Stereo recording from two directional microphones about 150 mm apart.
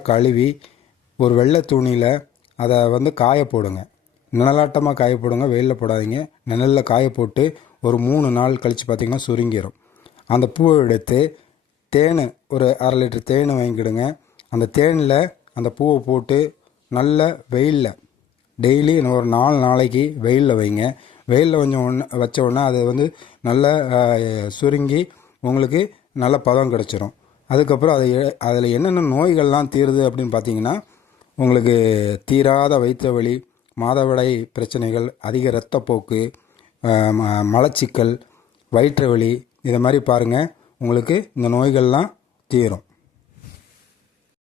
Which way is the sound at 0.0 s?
40° left (ahead or behind).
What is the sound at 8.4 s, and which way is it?
Speech, 35° left (ahead or behind).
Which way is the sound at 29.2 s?
35° left (ahead or behind).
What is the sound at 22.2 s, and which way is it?
Speech, 35° left (ahead or behind).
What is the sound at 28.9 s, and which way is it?
Speech, 15° left (ahead or behind).